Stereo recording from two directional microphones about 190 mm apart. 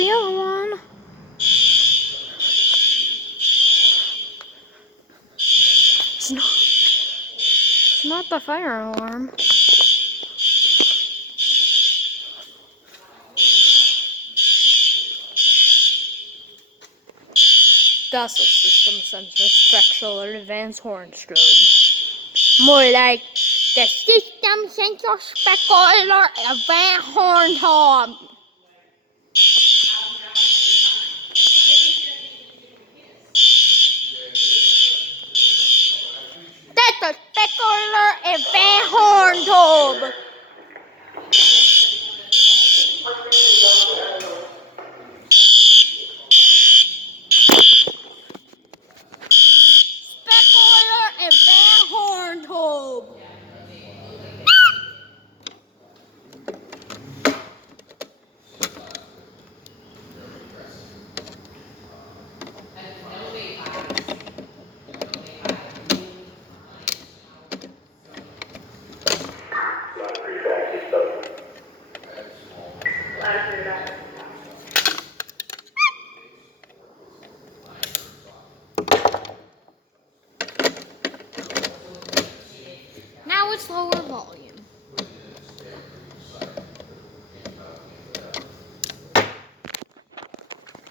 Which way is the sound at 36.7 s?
5° left (ahead or behind).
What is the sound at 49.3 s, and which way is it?
Fire alarm, 15° right (ahead or behind).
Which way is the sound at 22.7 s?
15° right (ahead or behind).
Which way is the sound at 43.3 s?
20° right (ahead or behind).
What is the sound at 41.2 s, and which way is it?
Fire alarm, centre (ahead or behind).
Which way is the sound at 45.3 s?
15° right (ahead or behind).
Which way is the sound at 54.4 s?
Centre (ahead or behind).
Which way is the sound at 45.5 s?
30° right (ahead or behind).